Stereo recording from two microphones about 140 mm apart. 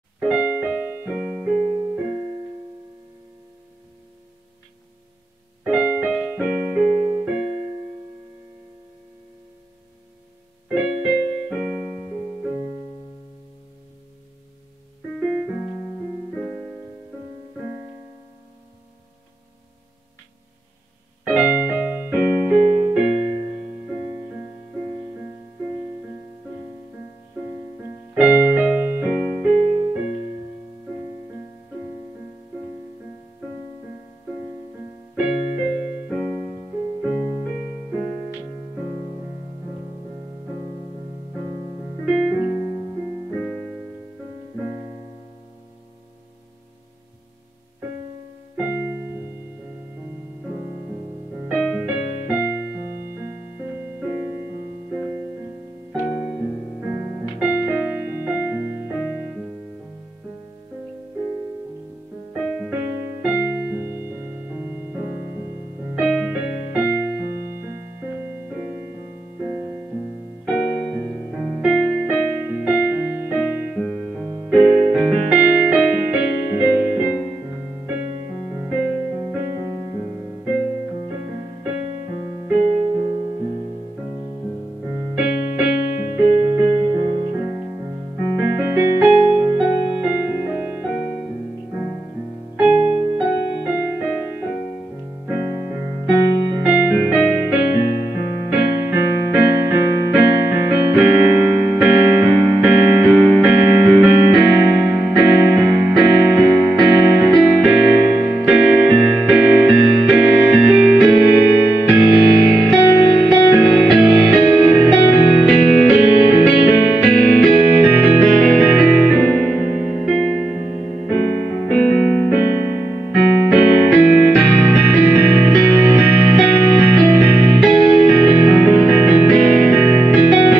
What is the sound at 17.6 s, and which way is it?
Music, 10° right (ahead or behind).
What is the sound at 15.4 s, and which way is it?
Music, 15° right (ahead or behind).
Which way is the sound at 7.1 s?
25° right (ahead or behind).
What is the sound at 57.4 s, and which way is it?
Music, 15° right (ahead or behind).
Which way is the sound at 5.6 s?
10° right (ahead or behind).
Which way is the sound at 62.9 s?
15° right (ahead or behind).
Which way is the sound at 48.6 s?
15° right (ahead or behind).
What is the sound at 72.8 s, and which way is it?
Music, 10° right (ahead or behind).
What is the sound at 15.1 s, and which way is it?
Music, centre (ahead or behind).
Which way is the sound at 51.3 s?
10° right (ahead or behind).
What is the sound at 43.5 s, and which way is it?
Music, 5° left (ahead or behind).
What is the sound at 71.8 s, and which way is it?
Music, centre (ahead or behind).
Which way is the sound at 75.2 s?
15° right (ahead or behind).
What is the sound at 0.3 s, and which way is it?
Keyboard, 10° right (ahead or behind).